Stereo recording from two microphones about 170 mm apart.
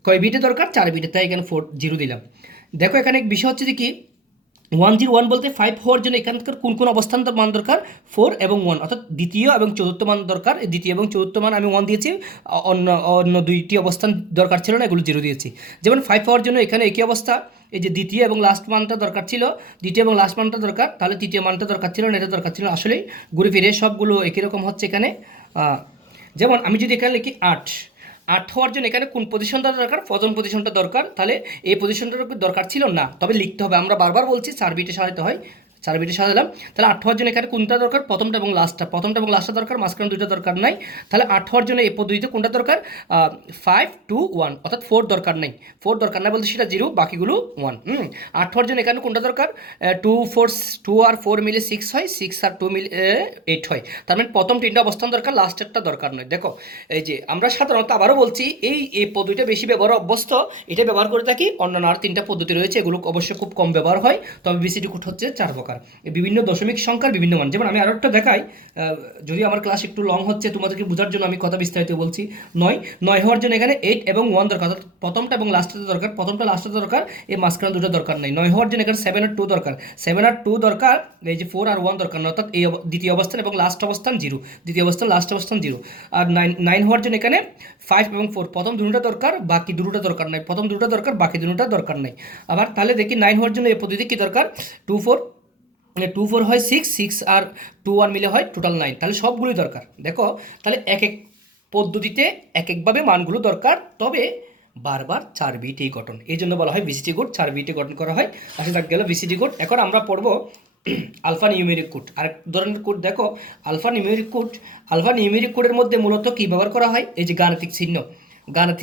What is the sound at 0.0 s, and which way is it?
Speech, 65° right (ahead or behind).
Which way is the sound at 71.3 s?
60° right (ahead or behind).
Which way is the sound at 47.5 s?
65° right (ahead or behind).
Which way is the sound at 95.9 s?
50° right (ahead or behind).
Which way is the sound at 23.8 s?
55° right (ahead or behind).